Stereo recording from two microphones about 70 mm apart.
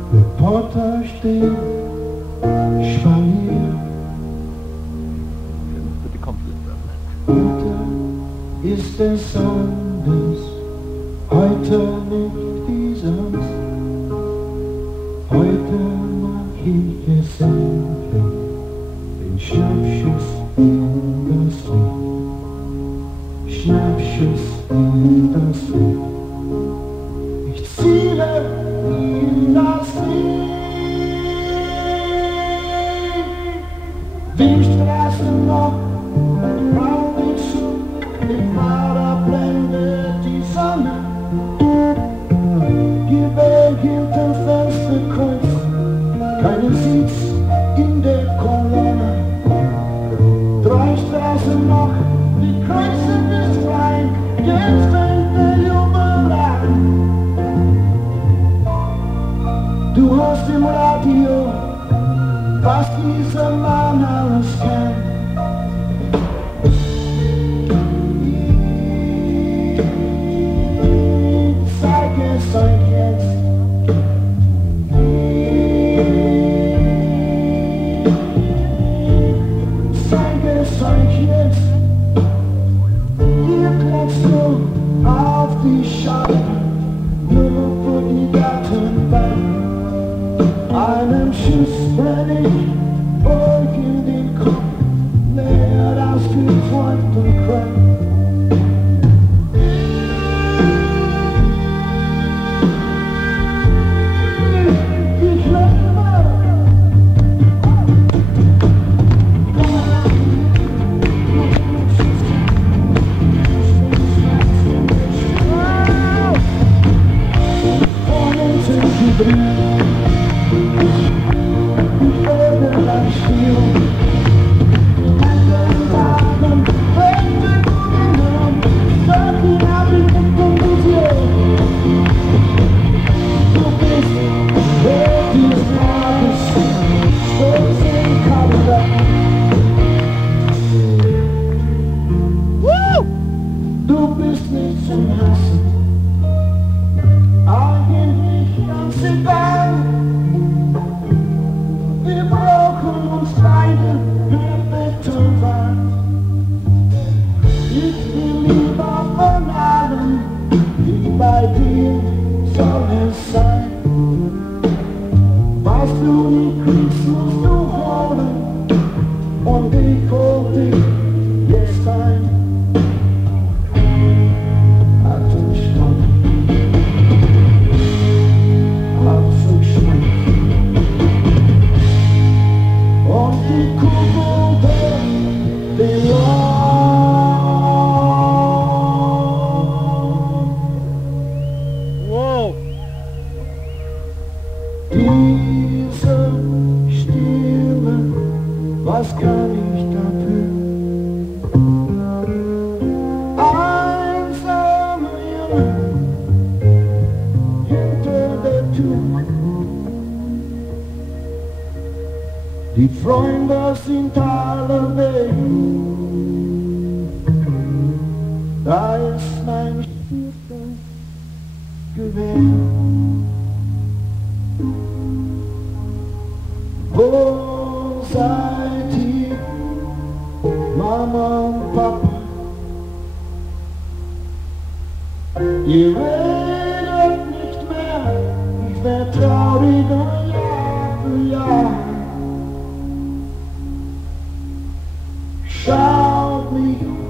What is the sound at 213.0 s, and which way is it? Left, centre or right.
Music, centre.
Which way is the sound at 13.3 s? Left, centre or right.
Right.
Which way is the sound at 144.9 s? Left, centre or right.
Right.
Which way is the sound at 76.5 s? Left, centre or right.
Right.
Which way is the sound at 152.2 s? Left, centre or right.
Centre.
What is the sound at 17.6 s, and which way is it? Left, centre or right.
Music, centre.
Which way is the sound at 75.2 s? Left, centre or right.
Centre.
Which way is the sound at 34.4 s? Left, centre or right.
Centre.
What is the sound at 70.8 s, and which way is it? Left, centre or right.
Music, centre.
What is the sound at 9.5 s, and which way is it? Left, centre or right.
Music, centre.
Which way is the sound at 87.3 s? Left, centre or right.
Centre.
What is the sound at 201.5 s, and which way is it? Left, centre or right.
Music, centre.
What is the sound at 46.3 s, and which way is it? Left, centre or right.
Music, centre.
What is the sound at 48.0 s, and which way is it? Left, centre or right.
Music, centre.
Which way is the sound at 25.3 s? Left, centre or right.
Centre.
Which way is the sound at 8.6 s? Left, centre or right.
Right.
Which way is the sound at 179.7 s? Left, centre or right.
Centre.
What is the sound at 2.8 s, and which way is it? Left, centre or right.
Music, right.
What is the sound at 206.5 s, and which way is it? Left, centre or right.
Music, centre.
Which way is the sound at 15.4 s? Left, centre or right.
Centre.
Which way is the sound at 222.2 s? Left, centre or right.
Centre.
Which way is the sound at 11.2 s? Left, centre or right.
Centre.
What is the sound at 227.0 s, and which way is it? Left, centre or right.
Music, centre.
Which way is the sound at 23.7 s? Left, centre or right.
Centre.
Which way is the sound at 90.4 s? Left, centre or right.
Centre.